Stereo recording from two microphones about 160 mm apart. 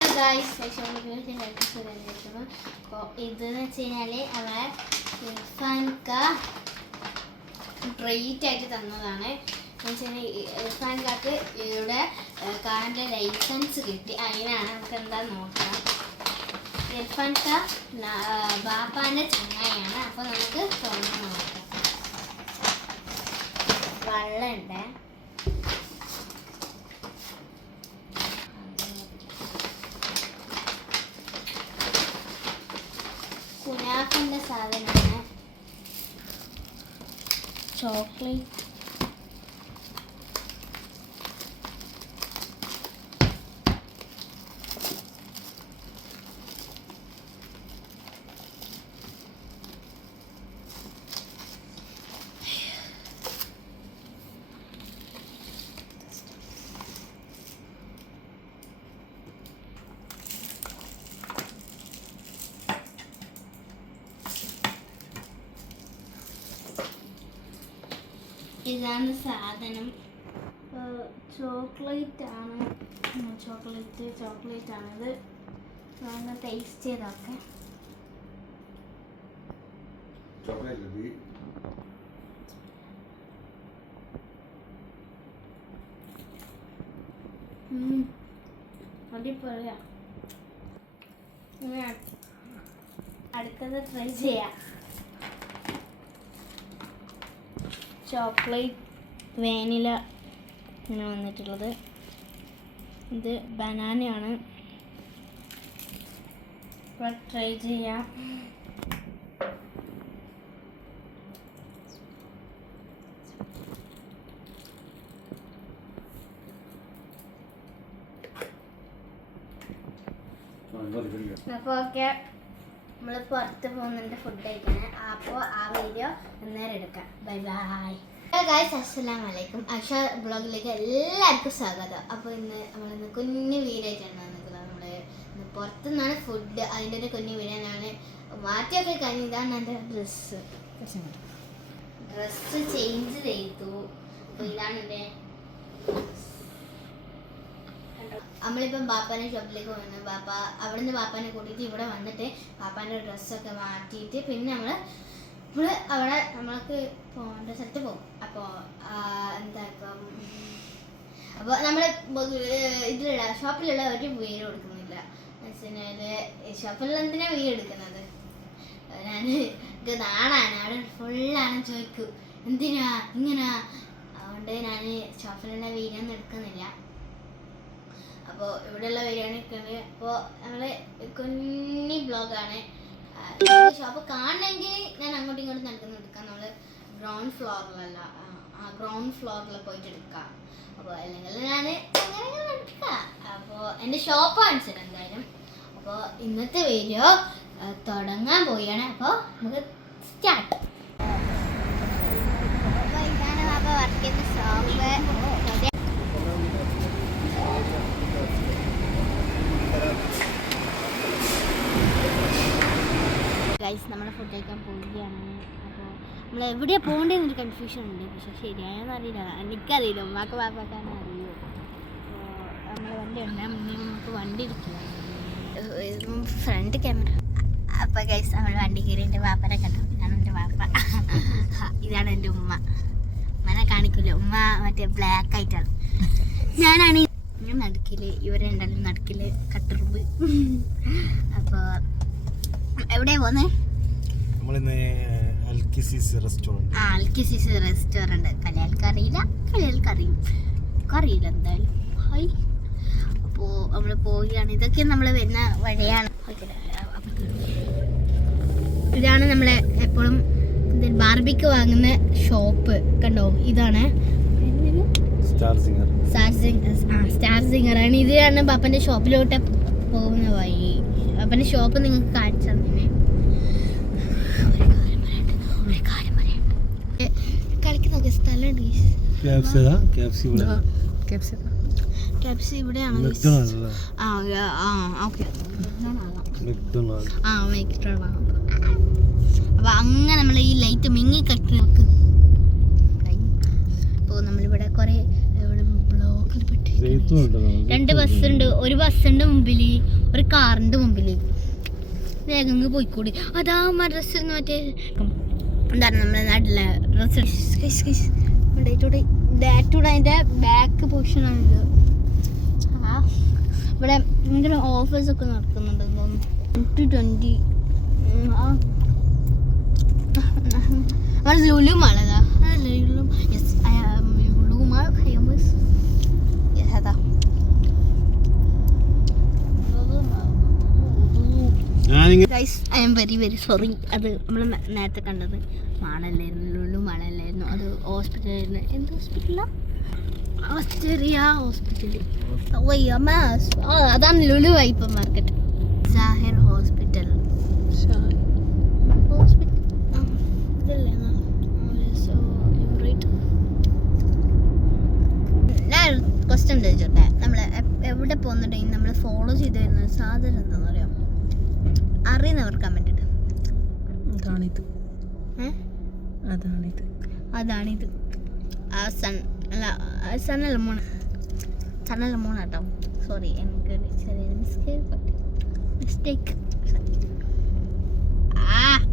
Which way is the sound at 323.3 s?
20° left (ahead or behind).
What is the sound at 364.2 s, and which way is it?
Speech, 20° right (ahead or behind).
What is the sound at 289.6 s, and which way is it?
Speech, 40° left (ahead or behind).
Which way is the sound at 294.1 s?
25° left (ahead or behind).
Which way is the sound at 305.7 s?
15° left (ahead or behind).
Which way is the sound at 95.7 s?
15° left (ahead or behind).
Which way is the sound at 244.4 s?
55° left (ahead or behind).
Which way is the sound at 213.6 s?
30° left (ahead or behind).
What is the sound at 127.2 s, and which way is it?
A child's voice, 25° left (ahead or behind).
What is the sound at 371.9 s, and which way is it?
A woman's voice, 10° left (ahead or behind).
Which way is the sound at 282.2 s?
35° left (ahead or behind).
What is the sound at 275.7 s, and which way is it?
Whispering, 5° left (ahead or behind).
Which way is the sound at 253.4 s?
20° left (ahead or behind).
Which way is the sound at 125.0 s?
20° left (ahead or behind).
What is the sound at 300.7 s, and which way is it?
Speech, 20° left (ahead or behind).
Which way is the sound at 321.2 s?
20° left (ahead or behind).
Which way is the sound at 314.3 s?
45° left (ahead or behind).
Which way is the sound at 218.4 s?
35° left (ahead or behind).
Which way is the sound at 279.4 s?
40° left (ahead or behind).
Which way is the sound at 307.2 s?
60° left (ahead or behind).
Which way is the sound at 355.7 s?
Centre (ahead or behind).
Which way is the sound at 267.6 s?
Centre (ahead or behind).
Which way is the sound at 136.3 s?
25° left (ahead or behind).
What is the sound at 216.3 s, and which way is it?
Speech, 35° left (ahead or behind).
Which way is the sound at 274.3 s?
20° left (ahead or behind).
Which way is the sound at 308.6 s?
65° left (ahead or behind).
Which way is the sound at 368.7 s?
10° left (ahead or behind).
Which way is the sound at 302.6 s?
35° left (ahead or behind).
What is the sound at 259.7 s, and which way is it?
Vehicle, 15° left (ahead or behind).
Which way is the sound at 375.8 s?
15° left (ahead or behind).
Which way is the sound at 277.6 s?
50° left (ahead or behind).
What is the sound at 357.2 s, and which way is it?
Speech, centre (ahead or behind).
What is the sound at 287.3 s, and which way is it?
Speech, 40° left (ahead or behind).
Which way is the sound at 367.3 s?
10° left (ahead or behind).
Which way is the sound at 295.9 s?
35° left (ahead or behind).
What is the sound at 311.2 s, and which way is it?
Speech, 30° left (ahead or behind).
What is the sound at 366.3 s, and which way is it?
Speech, 20° right (ahead or behind).